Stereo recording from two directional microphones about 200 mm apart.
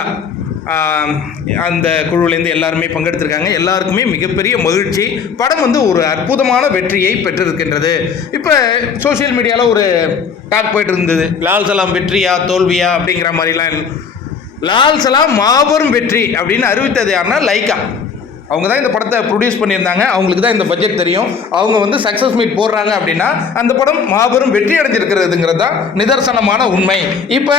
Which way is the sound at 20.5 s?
30° right (ahead or behind).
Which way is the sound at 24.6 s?
10° right (ahead or behind).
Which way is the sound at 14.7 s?
25° left (ahead or behind).